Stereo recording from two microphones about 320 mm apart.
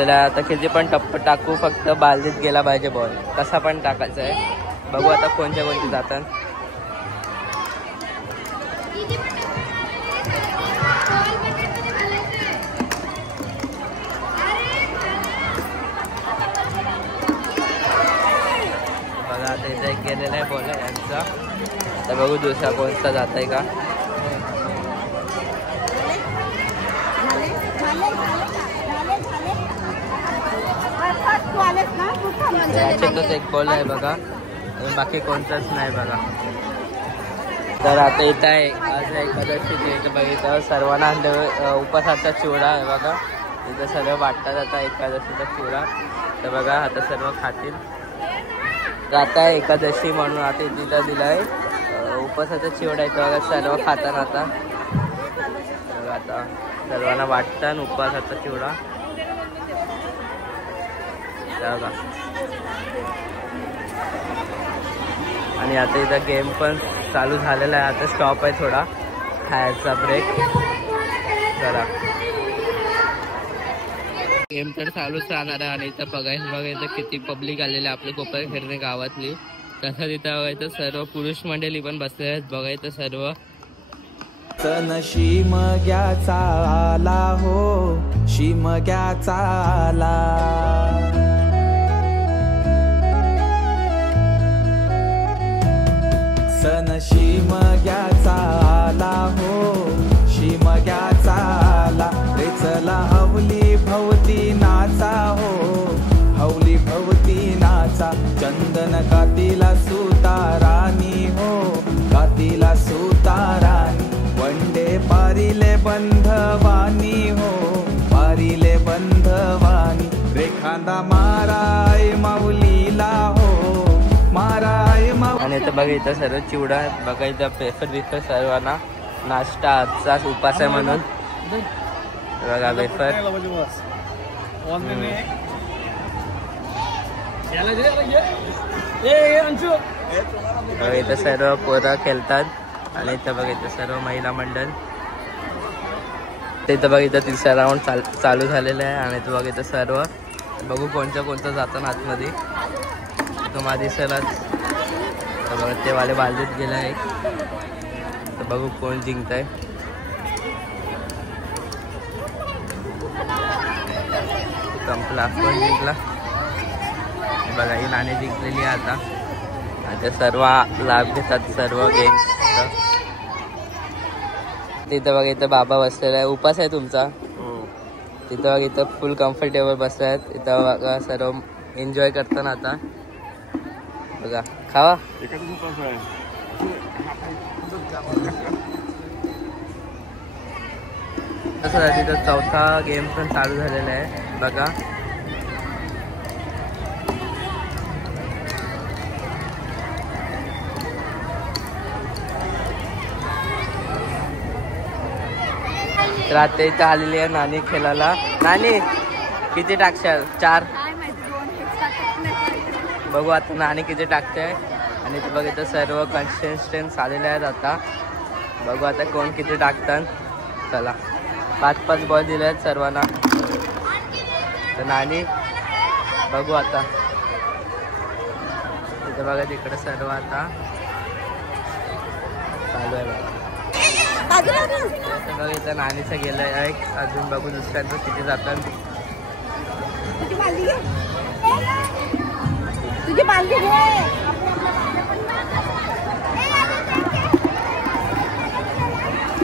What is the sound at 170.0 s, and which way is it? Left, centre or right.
Speech, centre.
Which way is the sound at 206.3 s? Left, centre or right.
Centre.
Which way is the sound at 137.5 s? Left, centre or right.
Right.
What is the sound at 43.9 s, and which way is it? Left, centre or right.
Speech, centre.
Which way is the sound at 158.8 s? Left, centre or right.
Centre.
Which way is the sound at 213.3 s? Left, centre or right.
Centre.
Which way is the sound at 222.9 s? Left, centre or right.
Centre.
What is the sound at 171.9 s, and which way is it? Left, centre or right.
A child's voice, left.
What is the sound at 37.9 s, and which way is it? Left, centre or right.
Speech, centre.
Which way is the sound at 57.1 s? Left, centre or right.
Centre.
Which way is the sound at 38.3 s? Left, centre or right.
Right.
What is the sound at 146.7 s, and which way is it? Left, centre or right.
Speech, centre.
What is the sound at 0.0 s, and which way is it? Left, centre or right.
Speech, centre.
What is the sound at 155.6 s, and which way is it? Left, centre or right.
Speech, centre.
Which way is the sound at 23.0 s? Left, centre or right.
Centre.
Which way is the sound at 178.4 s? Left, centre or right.
Centre.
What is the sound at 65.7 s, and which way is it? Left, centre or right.
Speech, centre.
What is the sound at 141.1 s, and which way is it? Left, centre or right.
Speech, centre.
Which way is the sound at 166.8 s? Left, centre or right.
Centre.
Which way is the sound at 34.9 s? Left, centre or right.
Centre.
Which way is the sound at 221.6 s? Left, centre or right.
Centre.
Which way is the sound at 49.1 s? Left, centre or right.
Centre.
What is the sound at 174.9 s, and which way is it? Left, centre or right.
Speech, centre.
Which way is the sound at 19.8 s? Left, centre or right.
Centre.